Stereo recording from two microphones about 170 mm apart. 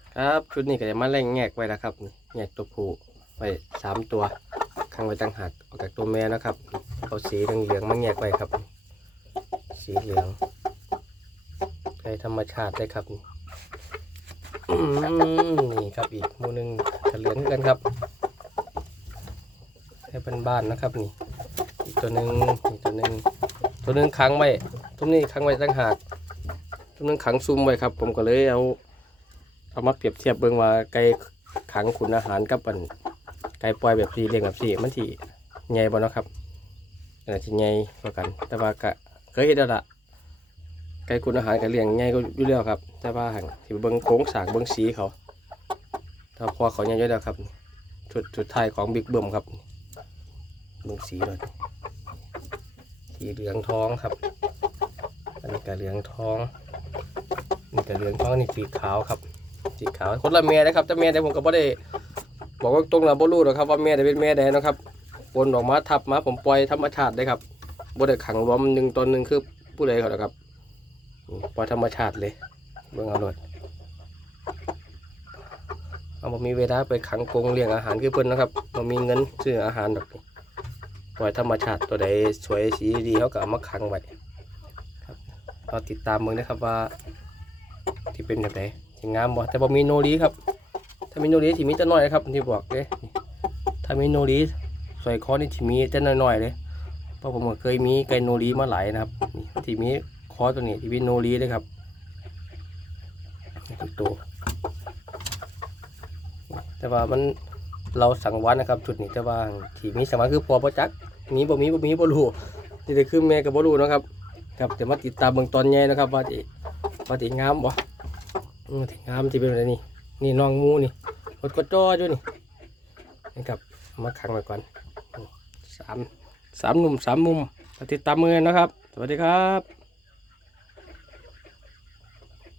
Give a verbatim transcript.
ครับชุดนี้ก็จะมาแล่งแงกไว้นะครับแงกตัวผู้ไว้สามตัวข้างไว้ตั้งหักออกจากตัวแม่นะครับเอาสีเหลืองๆมาแงกไว้ครับสีเหลืองไก่ธรรมชาติได้ครับนี่ครับอีกมูนึงจะเหลืองกันครับให้เป็นบ้านนะครับนี่อีกตัวหนึ่งอีกตัวหนึ่งตัวหนึ่งค้างไว้ตัวนี้ค้างไว้ตั้งหักตัวนึงขังซุ่มไว้ครับผมก็เลยเอาเอามาเปรียบเทียบเบิ่งว่าไก่ขังขุนอาหารกับอันไก่ปล่อยแบบสี่เลี้ยงแบบสี่มันที่ใหญ่บ่เนาะครับอาจจะใหญ่กว่ากันแต่ว่าก็เคยเห็นแล้วล่ะไก่ขุนอาหารกับเลี้ยงใหญ่ก็อยู่แล้วครับแต่ว่าห่างที่เบิ่งโค้งสากเบิ่งสีเขาถ้าพอเขาใหญ่อยู่แล้วครับชุดชุดไทยของบิ๊กเบิ้มครับเบิ่งสีเลยสีเหลืองท้องครับอันนี้ก็เหลืองท้องนี่ก็เหลืองท้องนี่สีขาวครับสีขาวคนละแม่นะครับแต่แม่แต่ผมก็ไม่ได้บอกว่าตรงเราบ่รู้หรอกครับว่าแม่ได้เป็นแม่ได้นะครับปนออกมาทับมาผมปล่อยธรรมชาติได้ครับบ่ได้ขังรวมหนึ่งตนหนึ่งคือผู้ใดเขาหรอกครับปล่อยธรรมชาติเลยเบิ่งเอาเลยเอาบ่มีเวลาไปขังกรงเลี้ยงอาหารคือเพิ่นนะครับบ่มีเงินซื้ออาหารดอกปล่อยธรรมชาติตัวใดสวยสีดีเขาก็เอามาขังไว้ครับเราติดตามมึงนะครับว่าที่เป็นแบบไหนที่งามบ่แต่บ่มีโนรีครับถ้ามีโนรีที่มีแต่น้อยครับที่บอกเลยถ้ามีโนรีสวยคอนี่ที่มีแต่น้อยๆเลยเพราะผมเคยมีไก่โนรีมาหลายนะครับที่มีคอตัวนี้ที่มีโนรีเลยครับตัวแต่ว่ามันเราสั่งวันนะครับจุดนี้แต่ว่าที่มีสั่งวันคือพอประจักษ์มีบ่มีบ่มีบ่รู้นี่เลยคือแม่กับบ่รู้นะครับครับแต่มาติดตามเบื้องต้นใหญ่นะครับว่าที่ว่าที่งามบ่ที่งามที่เป็นอะไรนี่นี่น้องงูนี่หดกระจ้อด้วยนี่นะครับมาขังไว้ก่อนสามสามหนุ่มสามมุมติดตามมือนะครับสวัสดีครับ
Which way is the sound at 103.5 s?
10° left (ahead or behind).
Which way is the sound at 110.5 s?
15° left (ahead or behind).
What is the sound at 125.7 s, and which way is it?
Speech, centre (ahead or behind).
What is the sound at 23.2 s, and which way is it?
Chicken, 25° left (ahead or behind).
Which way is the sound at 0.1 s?
5° right (ahead or behind).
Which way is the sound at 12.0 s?
10° right (ahead or behind).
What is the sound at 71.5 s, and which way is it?
Speech, 5° left (ahead or behind).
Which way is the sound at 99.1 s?
30° left (ahead or behind).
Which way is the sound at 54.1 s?
60° left (ahead or behind).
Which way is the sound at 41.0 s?
Centre (ahead or behind).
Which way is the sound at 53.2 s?
Centre (ahead or behind).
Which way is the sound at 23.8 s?
Centre (ahead or behind).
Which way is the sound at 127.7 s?
10° right (ahead or behind).